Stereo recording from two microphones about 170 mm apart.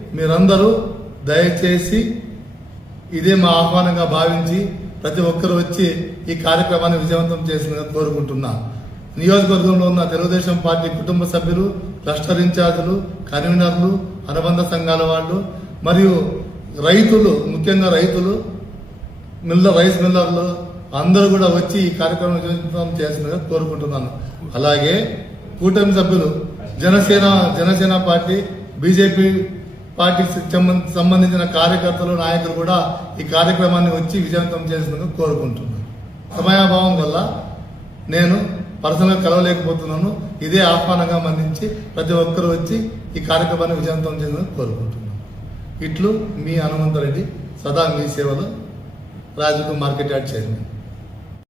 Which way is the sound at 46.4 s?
5° right (ahead or behind).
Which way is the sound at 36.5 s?
5° right (ahead or behind).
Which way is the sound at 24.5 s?
5° right (ahead or behind).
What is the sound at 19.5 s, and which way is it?
A man's voice, 5° right (ahead or behind).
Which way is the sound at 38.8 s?
5° right (ahead or behind).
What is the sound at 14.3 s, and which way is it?
A man's voice, 5° right (ahead or behind).